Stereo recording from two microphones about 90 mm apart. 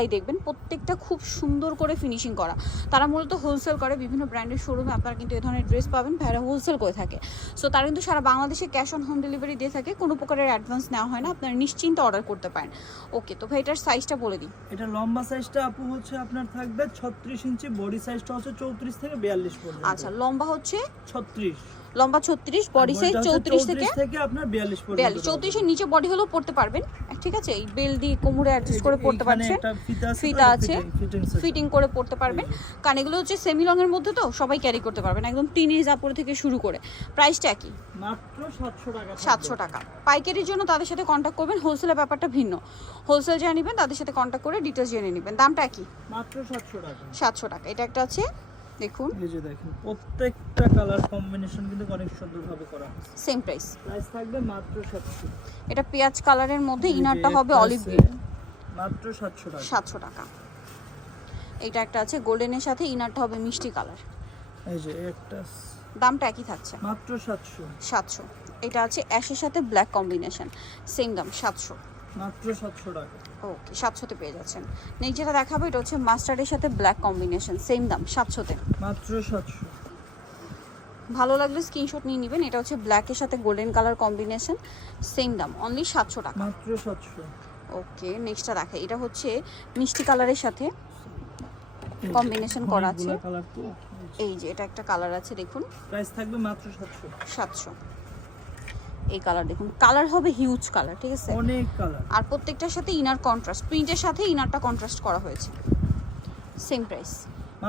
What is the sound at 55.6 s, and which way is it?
A woman's voice, 55° left (ahead or behind).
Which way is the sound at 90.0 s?
70° left (ahead or behind).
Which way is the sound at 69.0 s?
80° left.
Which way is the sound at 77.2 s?
55° left (ahead or behind).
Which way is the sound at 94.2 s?
50° left (ahead or behind).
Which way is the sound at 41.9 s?
50° left (ahead or behind).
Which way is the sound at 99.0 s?
75° left (ahead or behind).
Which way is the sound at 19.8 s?
45° left (ahead or behind).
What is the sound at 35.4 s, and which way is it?
A woman's voice, 90° left.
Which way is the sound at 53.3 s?
60° left (ahead or behind).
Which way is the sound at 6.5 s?
90° left.